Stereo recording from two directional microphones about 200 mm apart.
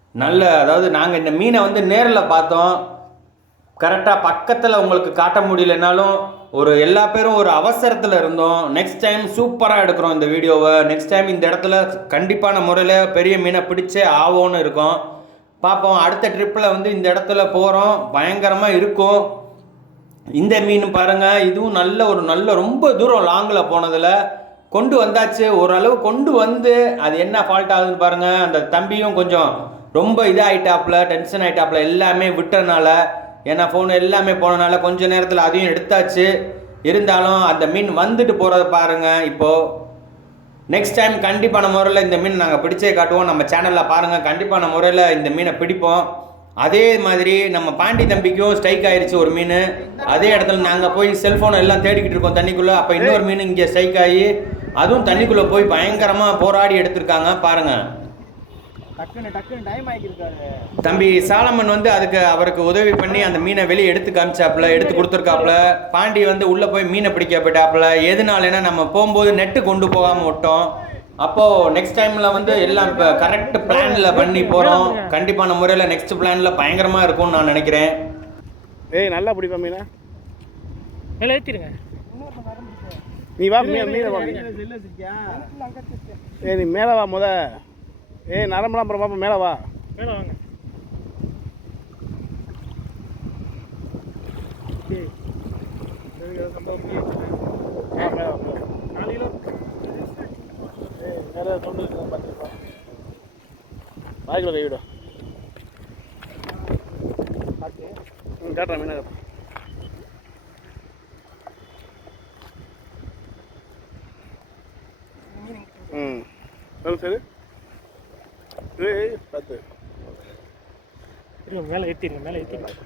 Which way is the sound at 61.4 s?
45° right (ahead or behind).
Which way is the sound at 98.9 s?
65° left (ahead or behind).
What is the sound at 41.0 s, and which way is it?
A man's voice, 35° right (ahead or behind).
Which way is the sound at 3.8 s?
20° right (ahead or behind).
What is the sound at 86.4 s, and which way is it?
Speech, 10° left (ahead or behind).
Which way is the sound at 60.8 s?
55° right (ahead or behind).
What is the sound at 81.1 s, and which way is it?
Speech, 45° left (ahead or behind).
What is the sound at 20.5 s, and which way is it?
Speech, 35° right (ahead or behind).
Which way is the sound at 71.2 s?
30° right (ahead or behind).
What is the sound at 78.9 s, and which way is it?
Speech, 10° left (ahead or behind).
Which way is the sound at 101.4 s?
20° left (ahead or behind).